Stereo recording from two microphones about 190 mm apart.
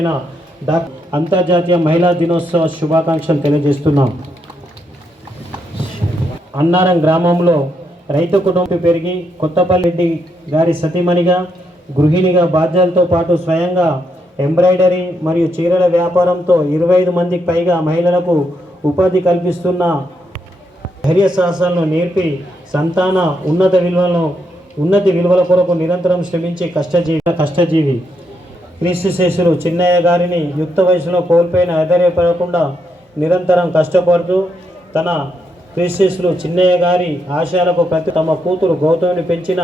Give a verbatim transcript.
అంతర్జాతీయ మహిళా దినోత్సవ శుభాకాంక్షలు తెలియజేస్తున్నాం. అన్నారం గ్రామంలో రైతు కుటుంబం పెరిగి కొత్తపల్లి గారి సతీమణిగా గృహిణిగా బాధ్యతలతో పాటు స్వయంగా ఎంబ్రాయిడరీ మరియు చీరల వ్యాపారంతో ఇరవై ఐదు మందికి పైగా మహిళలకు ఉపాధి కల్పిస్తున్న ధైర్య సాహసాలను నేర్పి సంతాన ఉన్నత విలువలను ఉన్నతి విలువల కొరకు నిరంతరం శ్రమించి కష్టజీవి కష్టజీవి క్రీస్తుశేషులు చిన్నయ్య గారిని యుక్త వయసులో కోల్పోయిన ఆధారపడకుండా నిరంతరం కష్టపడుతూ తన క్రీస్తుశేషులు చిన్నయ్య గారి ఆశయాలకు ప్రతి తమ కూతురు గౌతమిని పెంచిన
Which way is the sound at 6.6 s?
10° right (ahead or behind).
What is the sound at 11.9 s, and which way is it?
A man's voice, 15° right (ahead or behind).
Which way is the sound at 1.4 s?
25° right (ahead or behind).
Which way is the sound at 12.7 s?
30° right (ahead or behind).